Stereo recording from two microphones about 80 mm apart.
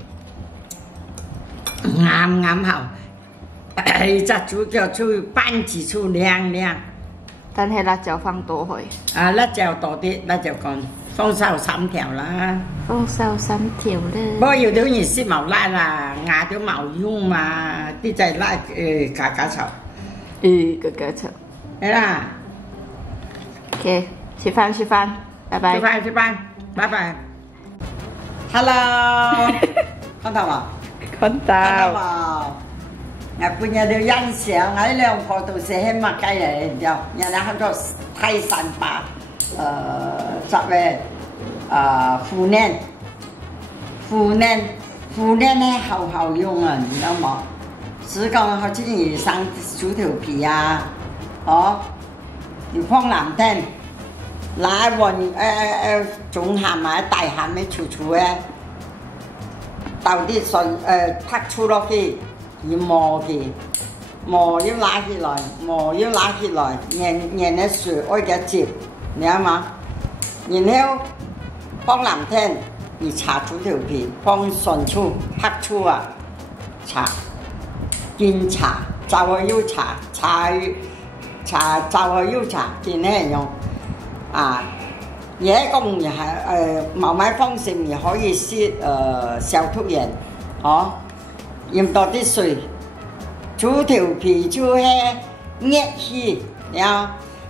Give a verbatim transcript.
啱啱好。哎，只煮叫出拌几出凉凉。但係辣椒放多去。啊，辣椒多啲，辣椒乾，放少三條啦。放少三條咧。不過要條嘢先冇辣啦，牙條冇用嘛，啲就係辣誒假假炒。誒，假假炒。係啦。OK， 吃飯吃飯，拜拜。吃飯吃飯，拜拜。Hello， 看到冇？看到。看到冇？我半日都欣賞，我啲兩個都寫起麥雞嚟就，人哋喺度泰山吧，誒，作為誒湖南，湖南湖南咧好好用啊，你知道冇？是講好似你生豬頭皮啊，哦，要放藍丁，拿雲誒誒中鹹啊大鹹嘅粗粗嘅，倒啲水誒拍出落去。要磨佢，磨要拉起來，磨要拉起來，然然咧水愛嘅接，你知嘛？然後放藍聽，要搽豬條皮，放順醋、黑醋啊，搽，見搽就係要搽，搽搽就係要搽，見咧用啊，而一個唔係誒某買方式也可以攝誒小兔人，哦。用多啲水，豬條皮就係熱氣，然後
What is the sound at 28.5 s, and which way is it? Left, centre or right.
Speech, centre.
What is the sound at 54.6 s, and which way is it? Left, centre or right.
A woman's voice, centre.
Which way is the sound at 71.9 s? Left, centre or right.
Centre.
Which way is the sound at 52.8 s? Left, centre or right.
Centre.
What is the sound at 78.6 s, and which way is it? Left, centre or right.
A woman's voice, centre.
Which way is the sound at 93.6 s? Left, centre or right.
Centre.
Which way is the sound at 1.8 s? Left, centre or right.
Centre.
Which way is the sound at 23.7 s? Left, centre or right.
Left.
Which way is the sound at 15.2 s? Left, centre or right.
Centre.